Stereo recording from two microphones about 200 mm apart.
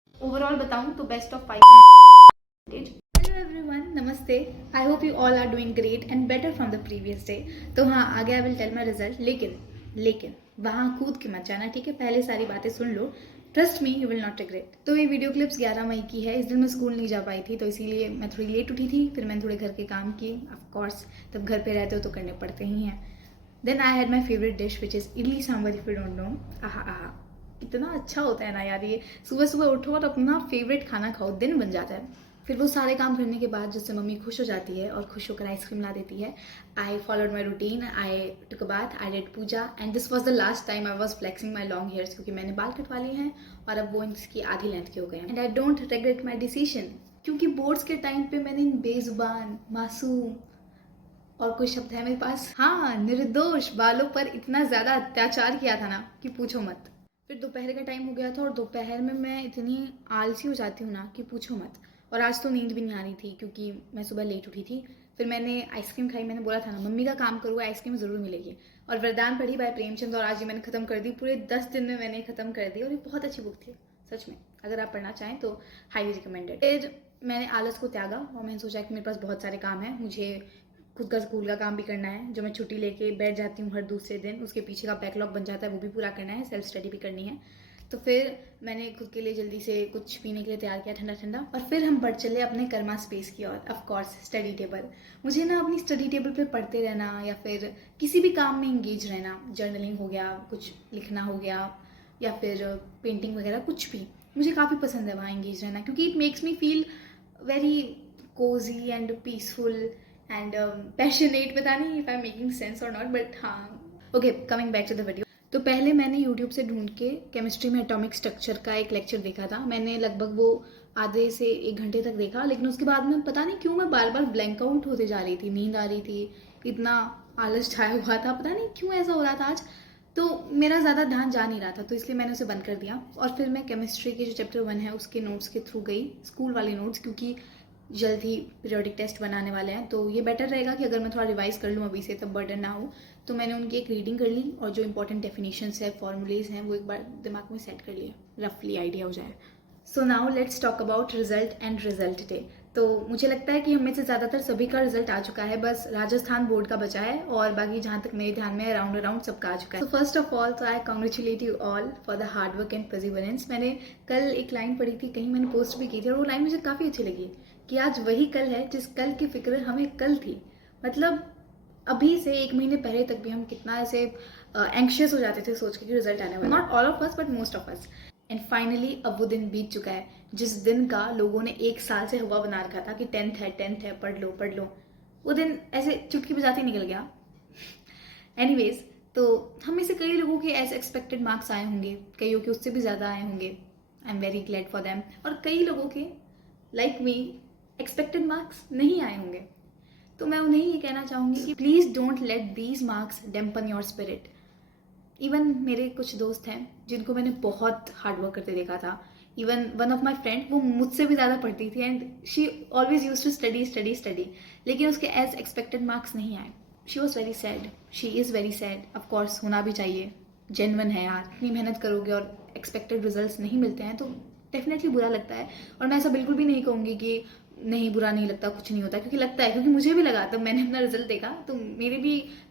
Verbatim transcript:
Overall बताऊं तो best of five percentage. Hello everyone, नमस्ते। I hope you all are doing great and better from the previous day. तो हाँ, आगे I will tell my result, लेकिन लेकिन वहाँ कूद के मत जाना, ठीक है? पहले सारी बातें सुन लो, trust me you will not regret. तो ये वीडियो क्लिप्स ग्यारह मई की है। इस दिन मैं स्कूल नहीं जा पाई थी, तो इसीलिए मैं थोड़ी लेट उठी थी। फिर मैंने थोड़े घर के काम किए, ऑफ कोर्स तब घर पे रहते हो तो करने पड़ते ही हैं। Then I had my favourite dish which is idli sambar, if you don't know. आहा आहा, इतना अच्छा होता है ना यार, ये सुबह सुबह उठो और अपना फेवरेट खाना खाओ, दिन बन जाता है। फिर वो सारे काम करने के बाद जिससे मम्मी खुश हो जाती है और खुश होकर आइसक्रीम ला देती है। I followed my routine, I took a bath, I did Puja, and this was the last time I was flexing my long hairs, क्योंकि मैंने बाल कटवा लिए हैं और अब वो इसकी आधी लेंथ के हो गए हैं। And I don't regret my decision, क्योंकि बोर्ड्स के टाइम पे मैंने इन बेजुबान, मासूम और कुछ शब्द है मेरे पास, हाँ, निर्दोष बालों पर इतना ज़्यादा अत्याचार किया था ना कि पूछो मत। फिर दोपहर का टाइम हो गया था और दोपहर में मैं इतनी आलसी हो जाती हूँ ना कि पूछो मत। और आज तो नींद भी नहीं आ रही थी क्योंकि मैं सुबह लेट उठी थी। फिर मैंने आइसक्रीम खाई। मैंने बोला था ना, मम्मी का काम करूँगा, आइसक्रीम ज़रूर मिलेगी। और वरदान पढ़ी बाय प्रेमचंद, और आज ये मैंने ख़त्म कर दी। पूरे दस दिन में मैंने ख़त्म कर दी और ये बहुत अच्छी बुक थी सच में। अगर आप पढ़ना चाहें तो हाईली रिकमेंडेड। फिर मैंने आलस को त्यागा और मैंने सोचा कि मेरे पास बहुत सारे काम हैं, मुझे खुद का स्कूल का काम भी करना है, जो मैं छुट्टी लेके बैठ जाती हूँ हर दूसरे दिन, उसके पीछे का बैकलॉग बन जाता है, वो भी पूरा करना है, सेल्फ स्टडी भी करनी है। तो फिर मैंने खुद के लिए जल्दी से कुछ पीने के लिए तैयार किया, ठंडा ठंडा। और फिर हम बढ़ चले अपने कर्मा स्पेस की ओर, ऑफ कोर्स स्टडी टेबल। मुझे ना अपनी स्टडी टेबल पे पढ़ते रहना या फिर किसी भी काम में इंगेज रहना, जर्नलिंग हो गया, कुछ लिखना हो गया या फिर पेंटिंग वगैरह, कुछ भी मुझे काफ़ी पसंद है वहाँ इंगेज रहना, क्योंकि it makes me feel very Cozi and peaceful and passionate. पता नहीं if I am making sense और नॉट, बट हाँ, okay, coming back to the video. तो पहले मैंने यूट्यूब से ढूंढ के केमिस्ट्री में एटॉमिक स्ट्रक्चर का एक लेक्चर देखा था। मैंने लगभग वो आधे से एक घंटे तक देखा, लेकिन उसके बाद में पता नहीं क्यों मैं बार बार ब्लैंक आउट होते जा रही थी, नींद आ रही थी, इतना आलस छाया हुआ था, पता नहीं क्यों ऐसा हो रहा था आज। तो मेरा ज़्यादा ध्यान जा नहीं रहा था, तो इसलिए मैंने उसे बंद कर दिया। और फिर मैं केमिस्ट्री के जो चैप्टर वन है उसके नोट्स के थ्रू गई, स्कूल वाले नोट्स, क्योंकि जल्द ही पीरियोडिक टेस्ट बनाने वाले हैं, तो ये बेटर रहेगा कि अगर मैं थोड़ा रिवाइज कर लूँ अभी से, तब बर्डन ना हो। तो मैंने उनकी एक रीडिंग कर ली और जो इंपॉर्टेंट डेफिनेशंस है, फॉर्मूलेज हैं, वो एक बार दिमाग में सेट कर लिए, रफली आइडिया हो जाए। So now let's talk about result and result day. तो मुझे लगता है कि हमें से ज़्यादातर सभी का रिजल्ट आ चुका है, बस राजस्थान बोर्ड का बचा है, और बाकी जहाँ तक मेरे ध्यान में है राउंड अराउंड सबका आ चुका है। तो फर्स्ट ऑफ ऑल तो I congratulate you all for the hard work and perseverance. मैंने कल एक लाइन पढ़ी थी, कहीं मैंने पोस्ट भी की थी, और वो लाइन मुझे काफ़ी अच्छी लगी कि आज वही कल है जिस कल की फिक्र हमें कल थी। मतलब अभी से एक महीने पहले तक भी हम कितना ऐसे एंक्शियस हो जाते थे सोच के कि रिजल्ट आने वाला। Not all of us but most of us. And finally अब वो दिन बीत चुका है जिस दिन का लोगों ने एक साल से हवा बना रखा था कि टेंथ है टेंथ है पढ़ लो पढ़ लो। वो दिन ऐसे चुटकी बजाते निकल गया। एनीवेज, तो हम में से कई लोगों के एज एक्सपेक्टेड मार्क्स आए होंगे, कईयों के उससे भी ज़्यादा आए होंगे। I am very glad for them. और कई लोगों के लाइक मी एक्सपेक्टेड मार्क्स नहीं आए होंगे। तो मैं उन्हें ये कहना चाहूँगी कि please don't let these marks dampen your spirit. Even मेरे कुछ दोस्त हैं जिनको मैंने बहुत हार्ड वर्क करते देखा था। Even one of my friend, वो मुझसे भी ज़्यादा पढ़ती थी and she always use to study study study, लेकिन उसके एज एक्सपेक्टेड मार्क्स नहीं आए। She was very sad, she is very sad. Of course होना भी चाहिए, जेन्युइन है यार। इतनी मेहनत करोगे और एक्सपेक्टेड रिजल्ट्स नहीं मिलते हैं तो डेफिनेटली बुरा लगता है। और मैं ऐसा बिल्कुल भी नहीं कहूँगी कि नहीं, बुरा नहीं लगता, कुछ नहीं होता, क्योंकि लगता है, क्योंकि मुझे भी लगा। तब मैंने अपना रिजल्ट देखा तो मेरे भी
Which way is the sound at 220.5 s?
60° right (ahead or behind).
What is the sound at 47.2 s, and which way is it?
A woman's voice, 55° right (ahead or behind).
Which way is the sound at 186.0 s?
60° right (ahead or behind).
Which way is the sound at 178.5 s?
55° right (ahead or behind).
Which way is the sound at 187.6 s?
55° right (ahead or behind).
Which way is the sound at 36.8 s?
55° right (ahead or behind).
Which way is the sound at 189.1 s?
60° right (ahead or behind).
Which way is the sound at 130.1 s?
55° right (ahead or behind).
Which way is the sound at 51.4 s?
55° right (ahead or behind).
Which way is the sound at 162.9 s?
60° right (ahead or behind).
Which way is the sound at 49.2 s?
Centre (ahead or behind).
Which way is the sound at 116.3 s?
55° right (ahead or behind).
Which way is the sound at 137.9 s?
55° right (ahead or behind).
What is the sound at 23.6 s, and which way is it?
A woman's voice, 55° right (ahead or behind).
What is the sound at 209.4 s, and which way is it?
A woman's voice, 60° right (ahead or behind).